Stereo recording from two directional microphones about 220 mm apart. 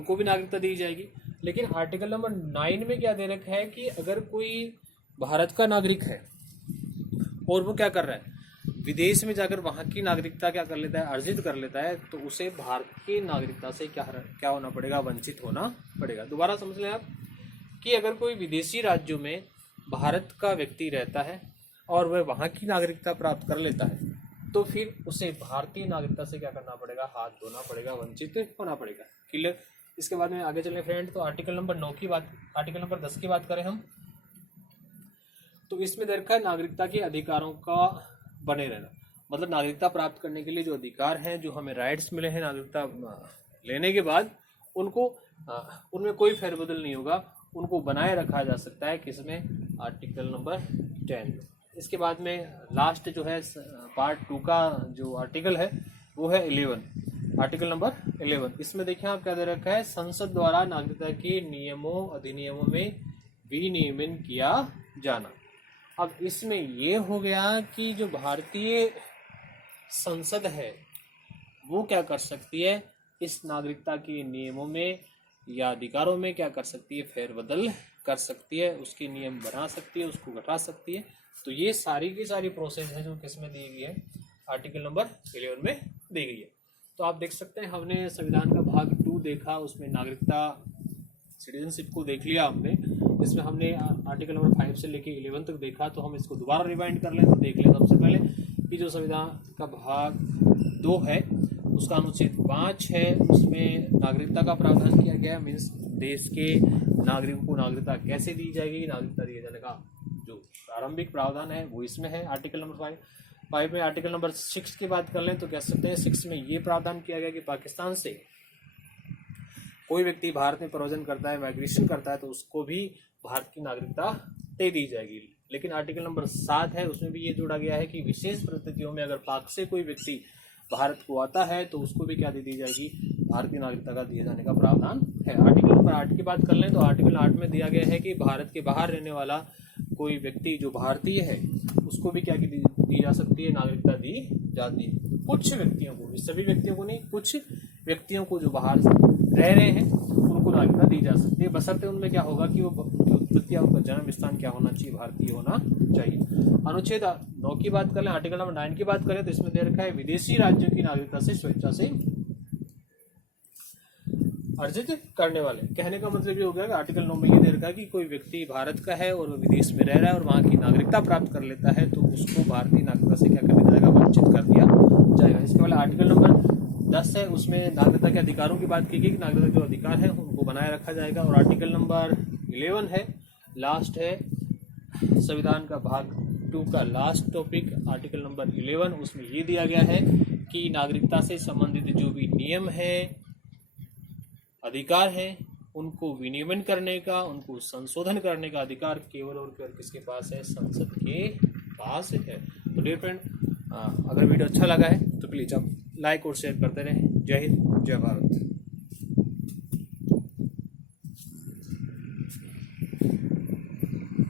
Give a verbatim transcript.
उनको भी नागरिकता दी जाएगी। लेकिन आर्टिकल नंबर नाइन में क्या दे रखा है कि अगर कोई भारत का नागरिक है और वो क्या कर रहा है, विदेश में जाकर वहाँ की नागरिकता क्या कर लेता है, अर्जित कर लेता है, तो उसे भारत की नागरिकता से क्या क्या होना पड़ेगा, वंचित होना पड़ेगा। दोबारा समझ लें आप कि अगर कोई विदेशी राज्यों में भारत का व्यक्ति रहता है और वह वहाँ की नागरिकता प्राप्त कर लेता है, तो फिर उसे भारतीय नागरिकता से क्या करना पड़ेगा, हाथ धोना पड़ेगा, वंचित होना पड़ेगा। क्लियर। इसके बाद में आगे चलें फ्रेंड, तो आर्टिकल नंबर नौ की बात, आर्टिकल नंबर दस की बात करें हम, तो इसमें देखा है नागरिकता के अधिकारों का बने रहना, मतलब नागरिकता प्राप्त करने के लिए जो अधिकार हैं, जो हमें राइट्स मिले हैं नागरिकता लेने के बाद, उनको उनमें कोई फेरबदल नहीं होगा, उनको बनाए रखा जा सकता है। किसमें, आर्टिकल नंबर टेन। इसके बाद में लास्ट जो है पार्ट टू का जो आर्टिकल है वो है इलेवन, आर्टिकल नंबर इलेवन। इसमें देखिए आप क्या दे रखा है, संसद द्वारा नागरिकता के नियमों अधिनियमों में विनियमन किया जाना। अब इसमें ये हो गया कि जो भारतीय संसद है वो क्या कर सकती है, इस नागरिकता के नियमों में या अधिकारों में क्या कर सकती है, फेरबदल कर सकती है, उसके नियम बना सकती है, उसको घटा सकती है। तो ये सारी की सारी प्रोसेस है जो किसमें दी गई है, आर्टिकल नंबर इलेवन में दी गई है। तो आप देख सकते हैं हमने संविधान का भाग टू देखा, उसमें नागरिकता सिटीजनशिप को देख लिया हमने, इसमें हमने आर्टिकल नंबर फाइव से लेके इलेवन तक देखा। तो हम इसको दोबारा रिवाइंड कर लें तो देख लें सबसे पहले कि जो संविधान का भाग दो है उसका अनुच्छेद पाँच है, उसमें नागरिकता का प्रावधान किया गया, मीन्स देश के नागरिकों को नागरिकता कैसे दी जाएगी, नागरिकता दिए जाने का जो प्रारंभिक प्रावधान है वो इसमें है आर्टिकल नंबर फाइव फाइव में। आर्टिकल नंबर सिक्स की बात कर लें तो कह सकते हैं सिक्स में ये प्रावधान किया गया कि पाकिस्तान से कोई व्यक्ति भारत में प्रव्रजन करता है, माइग्रेशन करता है, तो उसको भी भारत की नागरिकता दे दी जाएगी। लेकिन आर्टिकल नंबर सात है, उसमें भी ये जोड़ा गया है कि विशेष परिस्थितियों में अगर पाक से कोई व्यक्ति भारत को आता है तो उसको भी क्या दे दी जाएगी, भारतीय नागरिकता का दिए जाने का प्रावधान है। आर्टिकल नंबर आठ की बात कर लें तो आर्टिकल आठ में दिया गया है कि भारत के बाहर रहने वाला कोई व्यक्ति जो भारतीय है उसको भी क्या दी, दी जा सकती है, नागरिकता दी जाती है। कुछ व्यक्तियों को, सभी व्यक्तियों को नहीं, कुछ व्यक्तियों को जो बाहर रह रहे हैं उनको नागरिकता दी जा सकती है, बशर्ते उनमें क्या होगा कि वो उत्पत्ति या उनका जन्म स्थान क्या होना चाहिए, भारतीय होना चाहिए। अनुच्छेद नौ की बात करें, आर्टिकल नंबर नाइन की बात करें तो इसमें दे रखा है विदेशी राज्यों की नागरिकता से स्वेच्छा से अर्जित करने वाले। कहने का मतलब ये हो गया कि आर्टिकल नौ में ये दे रखा है कि कोई व्यक्ति भारत का है और वो विदेश में रह रहा है और वहाँ की नागरिकता प्राप्त कर लेता है तो उसको भारतीय नागरिकता से क्या कर दिया जाएगा, वंचित कर दिया जाएगा। इसके बाद आर्टिकल नंबर दस है, उसमें नागरिकता के अधिकारों की बात की गई कि नागरिकता के जो अधिकार है उनको बनाए रखा जाएगा। और आर्टिकल नंबर इलेवन है, लास्ट है संविधान का भाग टू का last topic article number eleven, उसमें ये दिया गया है कि नागरिकता से संबंधित जो भी नियम है, अधिकार हैं, उनको विनियमन करने का, उनको संशोधन करने का अधिकार केवल और केवल किसके पास है, संसद के पास है। तो डियर फ्रेंड, अगर वीडियो अच्छा लगा है तो प्लीज आप लाइक और शेयर करते रहें। जय हिंद, जय भारत।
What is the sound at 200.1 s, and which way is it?
Speech, 20° right (ahead or behind).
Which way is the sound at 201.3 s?
15° right (ahead or behind).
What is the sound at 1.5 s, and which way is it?
Speech, 20° right (ahead or behind).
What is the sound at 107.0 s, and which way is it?
Speech, 10° left (ahead or behind).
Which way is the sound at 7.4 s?
Centre (ahead or behind).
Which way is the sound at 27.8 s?
20° right (ahead or behind).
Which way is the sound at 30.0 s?
15° right (ahead or behind).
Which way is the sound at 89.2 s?
30° right (ahead or behind).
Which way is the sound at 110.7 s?
15° left (ahead or behind).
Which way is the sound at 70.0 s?
25° right (ahead or behind).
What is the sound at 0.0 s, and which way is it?
A man's voice, 30° right (ahead or behind).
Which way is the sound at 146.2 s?
20° left (ahead or behind).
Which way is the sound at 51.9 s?
Centre (ahead or behind).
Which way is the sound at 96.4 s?
30° right (ahead or behind).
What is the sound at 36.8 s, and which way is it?
Speech, 25° right (ahead or behind).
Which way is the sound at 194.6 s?
30° right (ahead or behind).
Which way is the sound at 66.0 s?
15° right (ahead or behind).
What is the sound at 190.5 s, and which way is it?
Speech, 25° right (ahead or behind).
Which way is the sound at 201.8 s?
30° right (ahead or behind).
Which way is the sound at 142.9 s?
15° left (ahead or behind).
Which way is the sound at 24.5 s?
15° right (ahead or behind).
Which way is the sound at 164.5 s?
15° left (ahead or behind).